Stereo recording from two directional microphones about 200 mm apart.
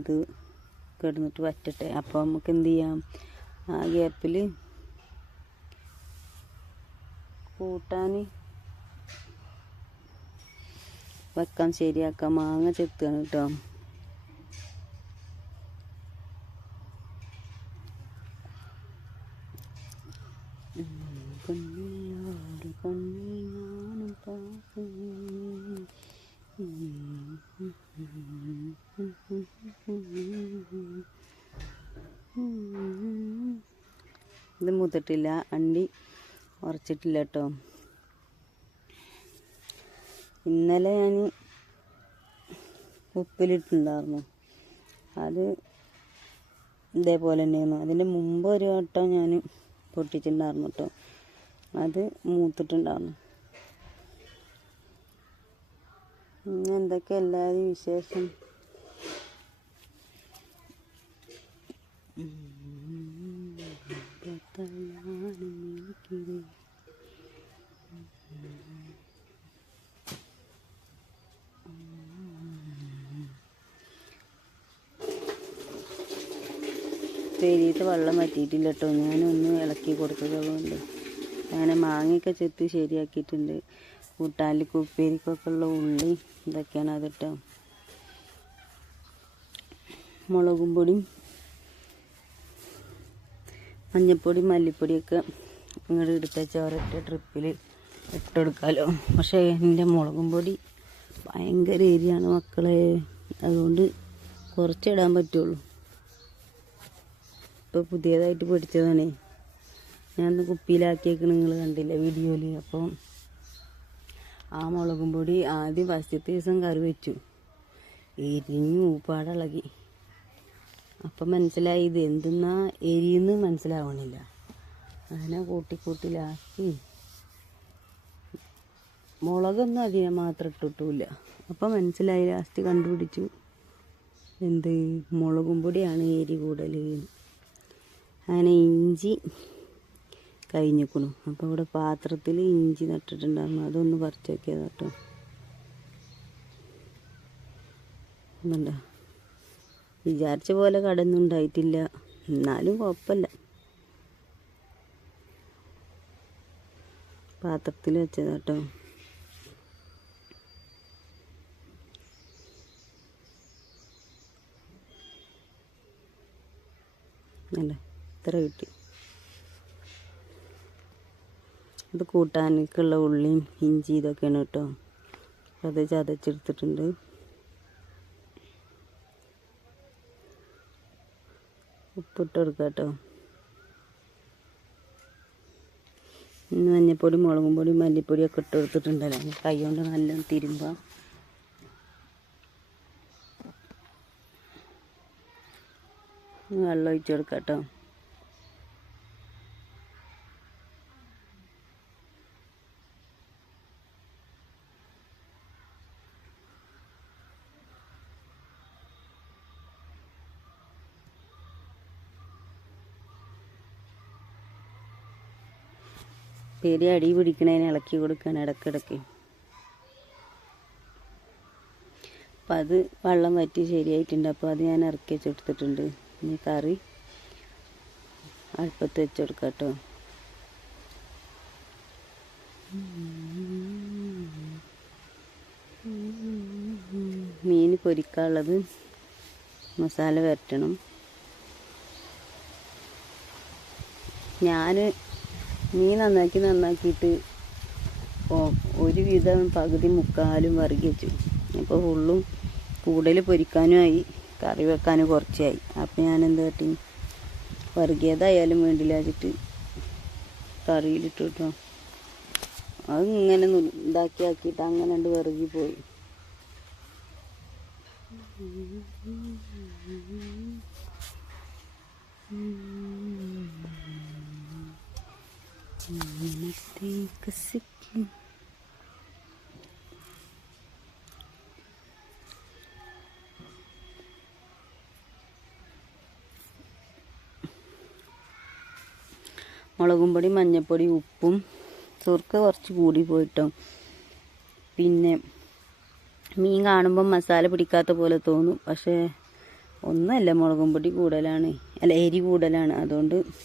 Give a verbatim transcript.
ഇത് കിടന്നിട്ട് വറ്റട്ടെ. അപ്പോൾ നമുക്ക് എന്ത് ചെയ്യാം, ആ ഗ്യാപ്പിൽ കൂട്ടാൻ വെക്കാൻ ശരിയാക്കാം. മാങ്ങ ചെത്തുകയാണ് കേട്ടോ. ഇത് മൂത്തിട്ടില്ല, അണ്ടി ഉറച്ചിട്ടില്ല കേട്ടോ. ഇന്നലെ ഞാൻ ഉപ്പിലിട്ടുണ്ടായിരുന്നു, അത് ഇതേപോലെ തന്നെയായിരുന്നു. അതിൻ്റെ മുമ്പ് ഒരു വട്ടം ഞാൻ പൊട്ടിച്ചിട്ടുണ്ടായിരുന്നു കേട്ടോ, അത് മൂത്തിട്ടുണ്ടായിരുന്നു. എന്തൊക്കെ എല്ലാവരും വിശേഷം? പെരിയത്ത് വെള്ളം വറ്റിയിട്ടില്ല കേട്ടോ, ഞാനൊന്ന് ഇളക്കി കൊടുത്തതുകൊണ്ട്. അങ്ങനെ മാങ്ങയൊക്കെ ചെത്തി ശരിയാക്കിയിട്ടുണ്ട്. കൂട്ടാലിക്ക് ഉപ്പേരിക്കൊക്കെ ഉള്ള ഉള്ളി ഇതൊക്കെയാണ് അത് കേട്ടോ. മുളകും പൊടിയും മഞ്ഞൾപ്പൊടി മല്ലിപ്പൊടിയൊക്കെ ഇങ്ങോട്ട് എടുത്ത ചോരറ്റ ട്രിപ്പിൽ ഇട്ടെടുക്കാമല്ലോ. പക്ഷേ എൻ്റെ മുളകും പൊടി ഭയങ്കര എരിയാണ് മക്കളെ, അതുകൊണ്ട് കുറച്ചിടാൻ പറ്റുള്ളൂ. ഇപ്പോൾ പുതിയതായിട്ട് പൊടിച്ചതാണേ, ഞാനൊന്ന് കുപ്പിയിലാക്കിയേക്ക് നിങ്ങൾ കണ്ടില്ല വീഡിയോയിൽ. അപ്പോൾ ആ മുളകും പൊടി ആദ്യം ഫസ്റ്റത്തെ ദിവസം കറി വെച്ചു, എരിഞ്ഞു ഊപ്പാടിളകി. അപ്പം മനസ്സിലായി ഇത് എന്തെന്നാ എരിയെന്ന് മനസ്സിലാവണില്ല. അങ്ങനെ കൂട്ടി കൂട്ടി ലാക്കി മുളകൊന്നും അധികം മാത്രം ഇട്ടിട്ടില്ല. അപ്പം മനസ്സിലായി, ലാസ്റ്റ് കണ്ടുപിടിച്ചു എന്ത് മുളകും പൊടിയാണ് എരി കൂടുതൽ. അങ്ങനെ ഇഞ്ചി കഴിഞ്ഞിക്കണു. അപ്പോൾ ഇവിടെ പാത്രത്തിൽ ഇഞ്ചി നട്ടിട്ടുണ്ടായിരുന്നു, അതൊന്ന് പറിച്ച് നോക്കിയത് കേട്ടോ. ഒന്നുണ്ടോ, വിചാരിച്ച പോലെ കടയൊന്നും ഉണ്ടായിട്ടില്ല, എന്നാലും കുഴപ്പമില്ല. പാത്രത്തിൽ വെച്ചത് കേട്ടോ. അല്ലേ ഇത്ര കിട്ടി. ഇത് കൂട്ടാനൊക്കെയുള്ള ഉള്ളിയും ഇഞ്ചി ഇതൊക്കെയാണ് കേട്ടോ. അത് ചതച്ചെടുത്തിട്ടുണ്ട്. ഉപ്പിട്ട് കൊടുക്കാം കേട്ടോ. മഞ്ഞൾപ്പൊടി മുളകും പൊടി മല്ലിപ്പൊടിയൊക്കെ ഇട്ട് കൊടുത്തിട്ടുണ്ടല്ലോ. കൈ കൊണ്ട് നല്ല തിരുമ്പാം. വെള്ളം ഒഴിച്ച് കൊടുക്കാം കേട്ടോ. പേര് അടി പിടിക്കണതിന് ഇളക്കി കൊടുക്കാൻ ഇടയ്ക്കിടയ്ക്ക്. അപ്പം അത് വെള്ളം വറ്റി ശരിയായിട്ടുണ്ട്. അപ്പോൾ അത് ഞാൻ ഇറക്കി വെച്ചെടുത്തിട്ടുണ്ട്. ഇനി കറി അടുപ്പത്ത് വെച്ചെടുക്കാം കേട്ടോ. മീൻ പൊരിക്കാനുള്ളത് മസാല വരട്ടണം. ഞാൻ മീൻ നന്നാക്കി നന്നാക്കിയിട്ട് ഒരുവിധം പകുതി മുക്കാലും വറുകി വെച്ചു. അപ്പോൾ ഫുള്ളും കൂടുതൽ പൊരിക്കാനുമായി കറി വെക്കാനും കുറച്ചായി. അപ്പോൾ ഞാൻ എന്താ കാട്ടി, വറുകിയതായാലും വേണ്ടില്ല വെച്ചിട്ട് കറിയിലിട്ടു കേട്ടോ. അത് ഇങ്ങനെ ഇതാക്കി ആക്കിയിട്ട് അങ്ങനെ ഉണ്ട് വറുകി പോയി. മുളകും പൊടി മഞ്ഞൾപ്പൊടി ഉപ്പും സുർക്ക കുറച്ച് കൂടി പോയിട്ടോ. പിന്നെ മീൻ കാണുമ്പം മസാല പിടിക്കാത്ത പോലെ തോന്നും. പക്ഷേ ഒന്നുമല്ല, മുളകും പൊടി കൂടുതലാണ്, അല്ല എരി കൂടുതലാണ്. അതുകൊണ്ട്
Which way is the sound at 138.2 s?
Centre (ahead or behind).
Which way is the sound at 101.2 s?
20° right (ahead or behind).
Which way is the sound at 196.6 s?
5° left (ahead or behind).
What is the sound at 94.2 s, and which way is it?
Speech, 20° right (ahead or behind).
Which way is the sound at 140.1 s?
5° right (ahead or behind).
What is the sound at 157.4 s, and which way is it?
Speech, 5° right (ahead or behind).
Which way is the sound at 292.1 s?
20° right (ahead or behind).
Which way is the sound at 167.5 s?
5° right (ahead or behind).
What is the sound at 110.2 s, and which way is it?
Speech, 10° right (ahead or behind).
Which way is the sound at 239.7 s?
Centre (ahead or behind).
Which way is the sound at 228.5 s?
5° right (ahead or behind).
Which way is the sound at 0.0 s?
15° right (ahead or behind).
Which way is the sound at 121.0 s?
20° right (ahead or behind).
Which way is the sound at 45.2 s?
20° right (ahead or behind).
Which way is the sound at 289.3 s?
Centre (ahead or behind).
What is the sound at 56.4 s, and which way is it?
Speech, 20° right (ahead or behind).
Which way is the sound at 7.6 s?
10° right (ahead or behind).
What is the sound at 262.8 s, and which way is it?
Speech, centre (ahead or behind).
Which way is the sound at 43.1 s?
15° right (ahead or behind).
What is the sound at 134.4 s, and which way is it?
Speech, 10° right (ahead or behind).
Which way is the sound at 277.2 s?
15° right (ahead or behind).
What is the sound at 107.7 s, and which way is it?
Speech, 15° right (ahead or behind).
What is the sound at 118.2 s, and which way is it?
Speech, 20° right (ahead or behind).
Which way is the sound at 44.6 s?
15° right (ahead or behind).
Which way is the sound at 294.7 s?
15° right (ahead or behind).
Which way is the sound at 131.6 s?
5° right (ahead or behind).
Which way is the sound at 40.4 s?
15° right (ahead or behind).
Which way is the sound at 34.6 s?
Centre (ahead or behind).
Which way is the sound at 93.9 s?
40° right (ahead or behind).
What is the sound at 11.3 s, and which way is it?
Speech, centre (ahead or behind).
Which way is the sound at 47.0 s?
20° right (ahead or behind).